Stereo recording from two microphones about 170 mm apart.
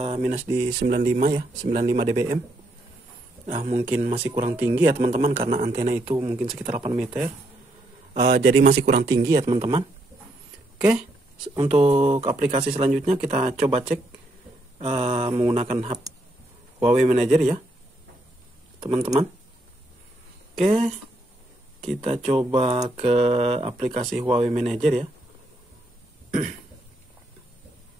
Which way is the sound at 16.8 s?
40° right (ahead or behind).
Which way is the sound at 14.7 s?
35° right (ahead or behind).